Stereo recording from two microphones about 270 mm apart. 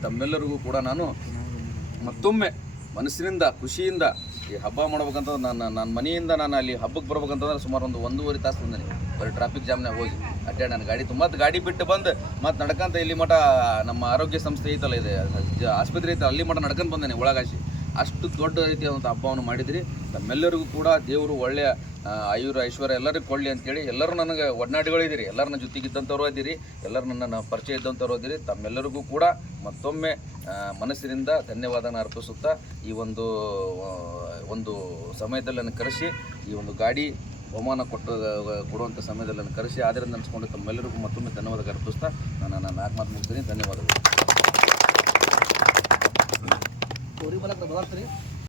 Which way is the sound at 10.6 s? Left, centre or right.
Centre.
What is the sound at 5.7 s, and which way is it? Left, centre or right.
Speech, centre.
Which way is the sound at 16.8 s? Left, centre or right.
Centre.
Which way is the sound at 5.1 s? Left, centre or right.
Centre.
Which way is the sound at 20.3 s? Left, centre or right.
Centre.